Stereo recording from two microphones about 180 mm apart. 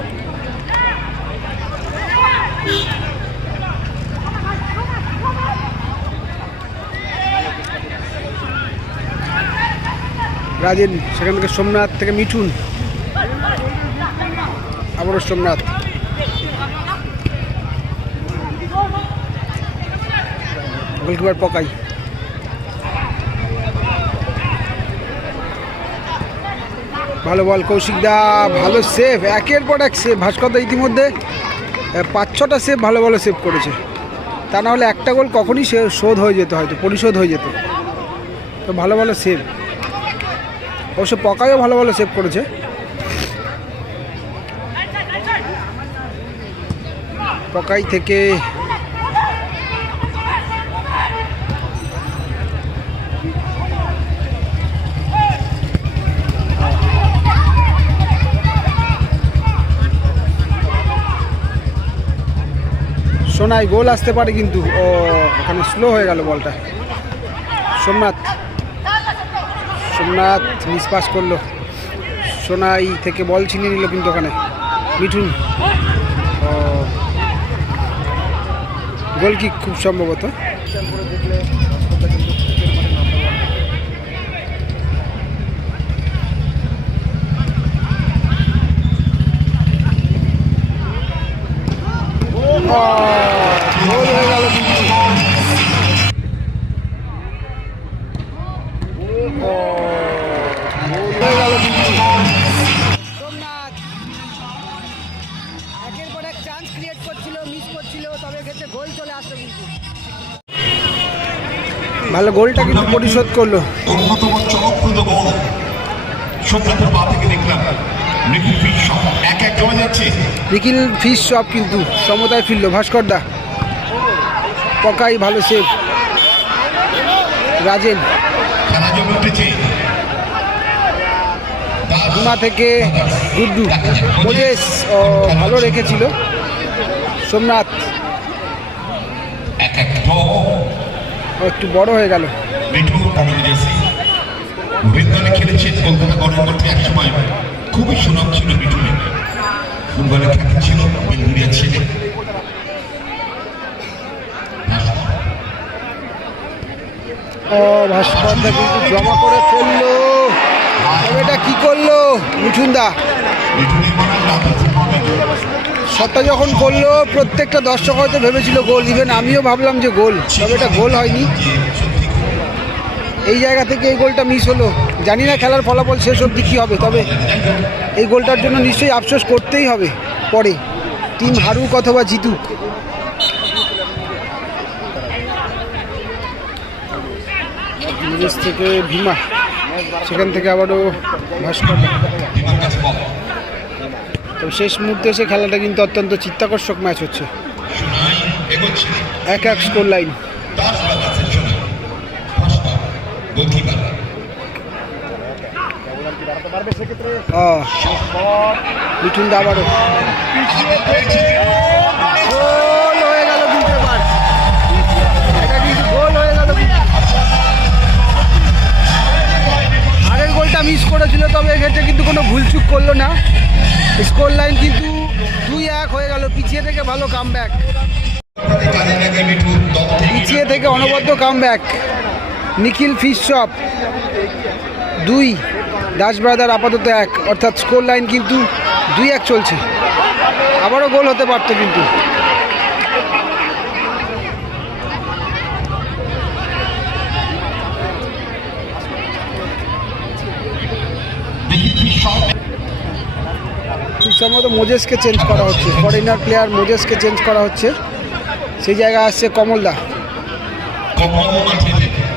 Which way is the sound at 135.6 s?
10° left (ahead or behind).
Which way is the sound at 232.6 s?
10° left (ahead or behind).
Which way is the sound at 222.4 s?
5° right (ahead or behind).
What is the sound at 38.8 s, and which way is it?
Speech, 10° left (ahead or behind).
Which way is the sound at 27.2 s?
Centre (ahead or behind).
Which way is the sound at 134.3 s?
10° left (ahead or behind).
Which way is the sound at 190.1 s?
5° left (ahead or behind).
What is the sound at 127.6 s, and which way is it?
Speech, 10° left (ahead or behind).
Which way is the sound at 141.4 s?
10° left (ahead or behind).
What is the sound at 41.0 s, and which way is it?
Speech, 10° left (ahead or behind).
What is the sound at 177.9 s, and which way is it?
Speech, 10° left (ahead or behind).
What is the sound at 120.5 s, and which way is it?
A man's voice, 5° left (ahead or behind).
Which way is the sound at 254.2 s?
15° left (ahead or behind).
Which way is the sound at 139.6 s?
65° right (ahead or behind).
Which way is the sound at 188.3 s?
5° left (ahead or behind).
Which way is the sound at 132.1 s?
10° left (ahead or behind).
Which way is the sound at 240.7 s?
5° right (ahead or behind).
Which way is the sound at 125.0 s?
10° left (ahead or behind).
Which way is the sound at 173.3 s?
10° left (ahead or behind).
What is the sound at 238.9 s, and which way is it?
Speech, centre (ahead or behind).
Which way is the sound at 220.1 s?
5° right (ahead or behind).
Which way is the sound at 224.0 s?
5° right (ahead or behind).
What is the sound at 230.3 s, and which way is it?
A man's voice, 5° left (ahead or behind).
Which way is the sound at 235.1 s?
10° left (ahead or behind).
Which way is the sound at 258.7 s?
Centre (ahead or behind).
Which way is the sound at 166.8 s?
5° left (ahead or behind).